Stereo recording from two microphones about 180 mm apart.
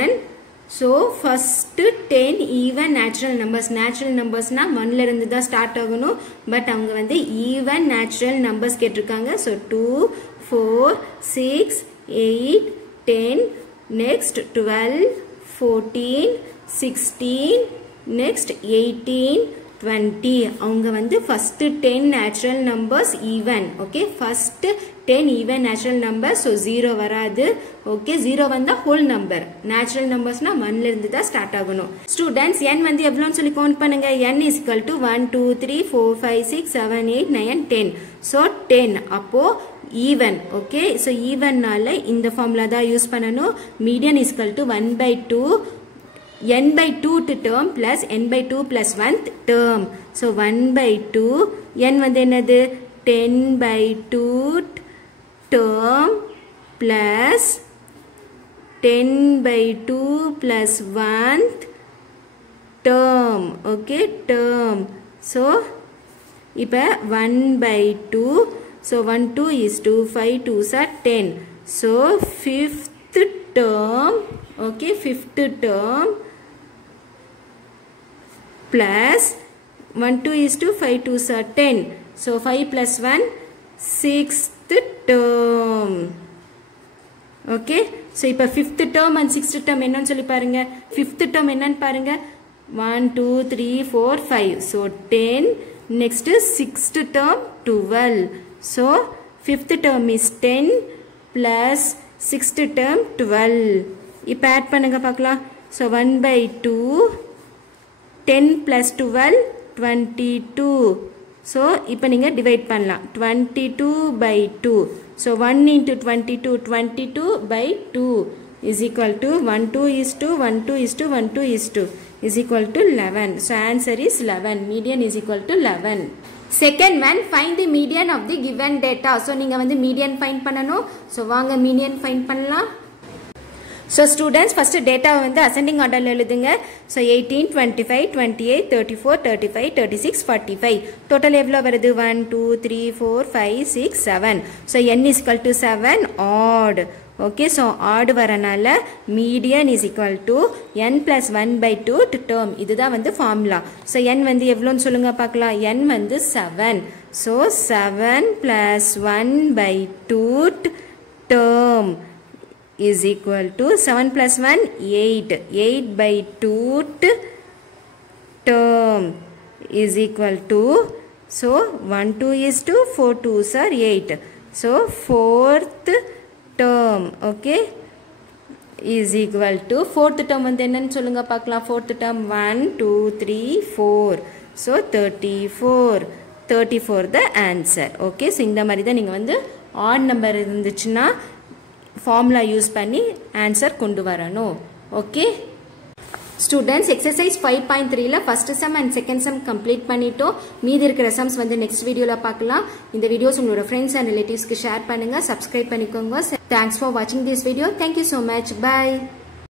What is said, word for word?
So first ten even natural numbers. Natural numbers na one la irundhu da start aganum, but avanga vande even natural numbers ketirukanga. So two, four, six, eight, ten, next twelve, fourteen, sixteen, next eighteen, twenty. avanga vande first ten natural numbers even. Okay, first ten even natural numbers. So zero varadu. Okay, zero vanda whole number. Natural numbers na one la irundhu da start aganum. Students, n வந்து எவ்வளவுன்னு சொல்லி count பண்ணுங்க. n is equal to one two three four five six seven eight nine ten. So ten. அப்போ even. Okay, so even நால இந்த formula தான் use பண்ணனும். Median is equal to one by two n by two term plus n by two plus one term. So one by two, n வந்து என்னது ten by two term plus ten by two plus one term. Okay, term. So இப்போ one by two. So one two is two, five twos are ten. So fifth term. Okay, fifth term plus one two is two, five twos are ten. So five plus one, sixth term. Okay, so ipa fifth term and sixth term enna solli parunga. Fifth term enna parunga, one two three four five. So ten. Next is sixth term twelve. So fifth term is ten plus sixth term twelve. ipa add பண்ணுங்க பார்க்கலாம். So one by two, ten plus twelve, twenty-two. So இப்போ நீங்க divide பண்ணலாம். twenty-two by two. So one into twenty-two, twenty-two by two is equal to one two is two, one two is two, one two is two is equal to eleven. So answer is eleven. Median is equal to eleven. Second one, find the median of the given data. So நீங்க வந்து median find பண்ணனும். So வாங்க median find பண்ணலாம். So students, first data வந்து ascending order ல எழுதுங்க. So eighteen, twenty-five, twenty-eight, thirty-four, thirty-five, thirty-six, forty-five. Total எவ்வளவு வருது? one two three four five six seven. So n is equal to seven, odd. Okay, so odd வரனால median is equal to n plus one by two to term. இதுதான் வந்து formula. So n வந்து எவ்வளவுன்னு சொல்லுங்க பார்க்கலாம். n வந்து seven. So seven plus one by two term is equal to seven plus one, eight. eight by two term is equal to, so one two is two, four twos are eight. So fourth term, okay, is equal to, fourth term வந்து என்னன்னு சொல்லுங்க பார்க்கலாம். fourth term one two three four. So thirty-four. thirty-four the answer. Okay, so இந்த மாதிரி தான் நீங்க வந்து odd number இருந்துச்சுன்னா formula use பண்ணி answer கொண்டு வரணும். Okay, students, exercise five point three ல first sum and second sum complete பண்ணிட்டோம். மீதி இருக்கிற sums வந்து next video ல பார்க்கலாம். இந்த videos உங்களோட friends and relatives க்கு share பண்ணுங்க, subscribe பண்ணிக்கோங்க. Thanks for watching this video. Thank you so much. Bye.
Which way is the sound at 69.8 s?
40° left (ahead or behind).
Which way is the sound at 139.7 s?
35° left (ahead or behind).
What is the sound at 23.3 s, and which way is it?
A woman's voice, 40° left (ahead or behind).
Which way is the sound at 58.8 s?
45° left (ahead or behind).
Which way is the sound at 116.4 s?
35° left (ahead or behind).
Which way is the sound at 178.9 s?
40° left (ahead or behind).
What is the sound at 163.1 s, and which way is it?
A woman's voice, 50° left (ahead or behind).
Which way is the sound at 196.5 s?
20° left (ahead or behind).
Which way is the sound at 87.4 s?
40° left (ahead or behind).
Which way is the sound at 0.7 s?
45° left (ahead or behind).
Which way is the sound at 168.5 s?
50° left (ahead or behind).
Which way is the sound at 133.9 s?
25° left (ahead or behind).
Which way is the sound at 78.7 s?
40° left (ahead or behind).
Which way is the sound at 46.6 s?
35° left (ahead or behind).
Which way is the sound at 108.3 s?
40° left (ahead or behind).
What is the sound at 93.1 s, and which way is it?
A woman's voice, 35° left (ahead or behind).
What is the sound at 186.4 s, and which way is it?
A woman's voice, 40° left (ahead or behind).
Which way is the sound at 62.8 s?
40° left (ahead or behind).